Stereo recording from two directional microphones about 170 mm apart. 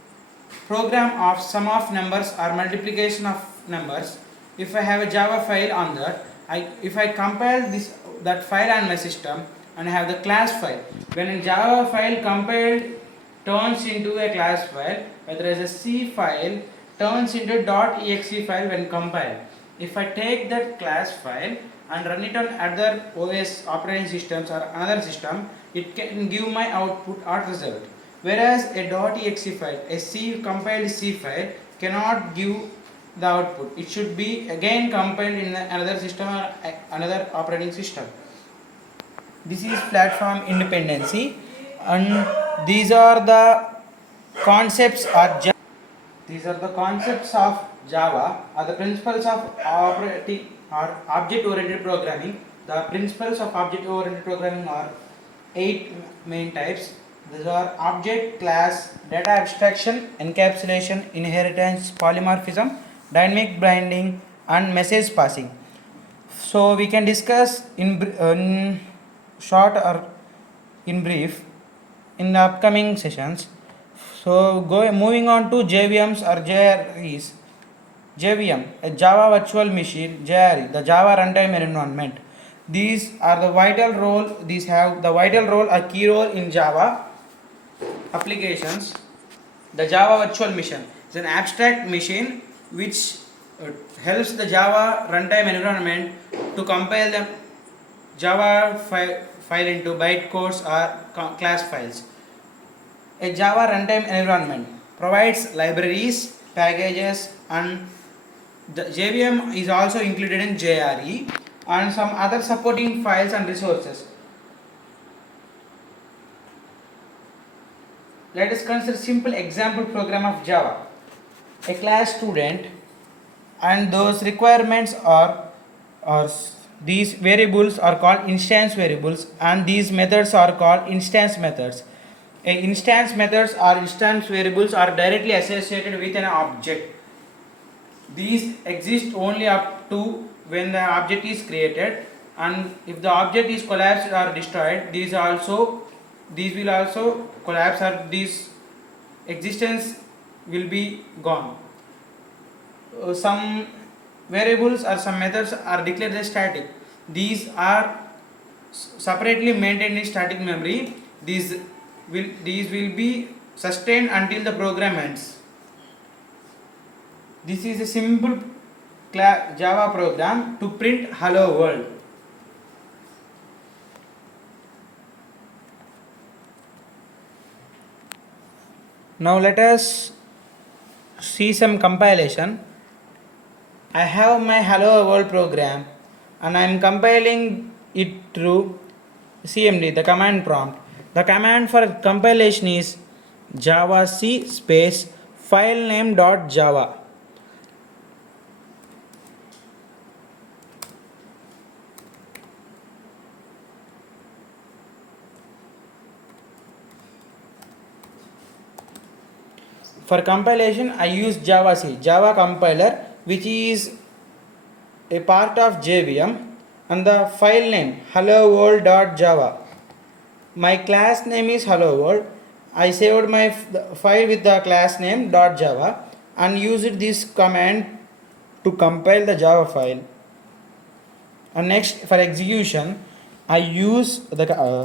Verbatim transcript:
program of sum of numbers or multiplication of numbers. If I have a Java file on that, I, if I compile this that file on my system and I have the class file, when a Java file compiled turns into a class file, whether as a C file turns into .exe file when compiled. If I take that class file and run it on other O S operating systems or another system, it can give my output or result. Whereas a .exe file, a C compiled C file cannot give the output. It should be again compiled in another system or another operating system. This is platform independency, and these are the concepts of Java. These are the concepts of Java, are the principles of operating or object-oriented programming. The principles of object-oriented programming are eight main types. These are object, class, data abstraction, encapsulation, inheritance, polymorphism, dynamic binding, and message passing. So we can discuss in, in short or in brief in the upcoming sessions. So go moving on to J V Ms or J R Es. J V M, a Java Virtual Machine, J R E, the Java Runtime Environment. These are the vital role. These have the vital role, a key role in Java applications. The Java Virtual Machine is an abstract machine which uh, helps the Java runtime environment to compile the Java file, file into bytecodes or class files. A Java runtime environment provides libraries, packages, and the J V M is also included in J R E and some other supporting files and resources. Let us consider simple example program of Java. A class student, and those requirements are, are these variables are called instance variables, and these methods are called instance methods. A instance methods or instance variables are directly associated with an object. These exist only up to when the object is created, and if the object is collapsed or destroyed, these also these will also collapse or these existence will be gone. Uh, some variables or some methods are declared as static. These are separately maintained in static memory. These will these will be sustained until the program ends. This is a simple Java program to print hello world. Now let us see some compilation. I have my hello world program and I am compiling it through C M D, the command prompt. The command for compilation is javac space filename.java. For compilation, I use javac, Java compiler, which is a part of J V M, and the file name hello world.java. My class name is hello world. I saved my file with the class name .java and used this command to compile the Java file. And next, for execution, I use the uh,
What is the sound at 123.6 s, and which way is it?
Speech, 50° right (ahead or behind).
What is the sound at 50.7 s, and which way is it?
A man's voice, 10° right (ahead or behind).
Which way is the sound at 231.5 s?
40° right (ahead or behind).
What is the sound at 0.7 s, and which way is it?
A man's voice, centre (ahead or behind).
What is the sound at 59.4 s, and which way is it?
Speech, 25° right (ahead or behind).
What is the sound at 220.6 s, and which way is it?
Speech, 50° right (ahead or behind).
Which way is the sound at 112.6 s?
5° left (ahead or behind).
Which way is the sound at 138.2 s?
15° right (ahead or behind).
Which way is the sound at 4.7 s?
5° right (ahead or behind).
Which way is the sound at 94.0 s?
20° right (ahead or behind).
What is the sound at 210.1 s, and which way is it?
Speech, 35° right (ahead or behind).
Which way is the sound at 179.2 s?
35° right (ahead or behind).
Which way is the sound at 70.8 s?
45° right (ahead or behind).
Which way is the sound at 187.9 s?
45° right (ahead or behind).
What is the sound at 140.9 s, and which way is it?
Speech, centre (ahead or behind).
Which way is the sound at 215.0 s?
45° right (ahead or behind).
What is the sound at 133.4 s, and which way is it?
Speech, 30° right (ahead or behind).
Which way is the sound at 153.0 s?
Centre (ahead or behind).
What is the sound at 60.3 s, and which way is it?
Speech, 45° right (ahead or behind).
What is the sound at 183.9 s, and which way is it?
Speech, 50° right (ahead or behind).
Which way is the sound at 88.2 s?
10° right (ahead or behind).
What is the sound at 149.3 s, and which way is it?
Speech, 5° right (ahead or behind).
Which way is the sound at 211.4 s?
45° right (ahead or behind).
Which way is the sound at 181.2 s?
45° right (ahead or behind).